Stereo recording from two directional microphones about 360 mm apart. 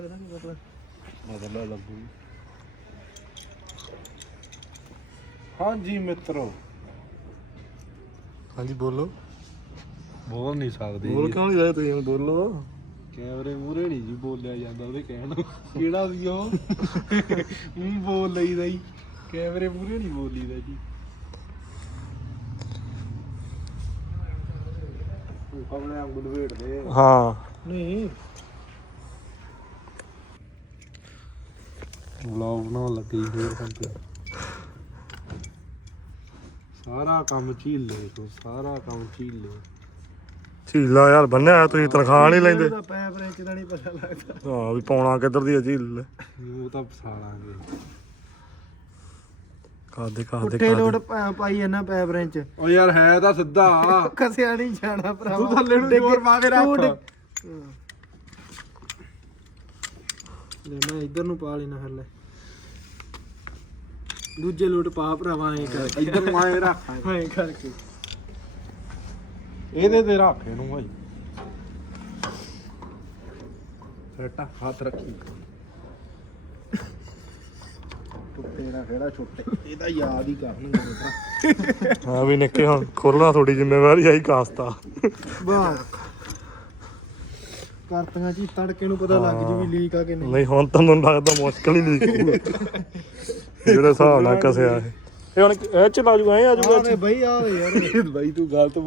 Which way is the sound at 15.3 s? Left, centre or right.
Centre.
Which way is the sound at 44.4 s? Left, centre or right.
Centre.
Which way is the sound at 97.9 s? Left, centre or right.
Centre.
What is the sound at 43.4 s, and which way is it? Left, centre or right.
Speech, left.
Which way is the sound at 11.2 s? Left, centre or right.
Centre.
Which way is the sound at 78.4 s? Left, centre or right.
Left.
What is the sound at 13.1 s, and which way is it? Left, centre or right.
A man's voice, centre.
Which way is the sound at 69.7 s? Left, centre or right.
Centre.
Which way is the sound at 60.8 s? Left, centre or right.
Centre.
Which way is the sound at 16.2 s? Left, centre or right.
Left.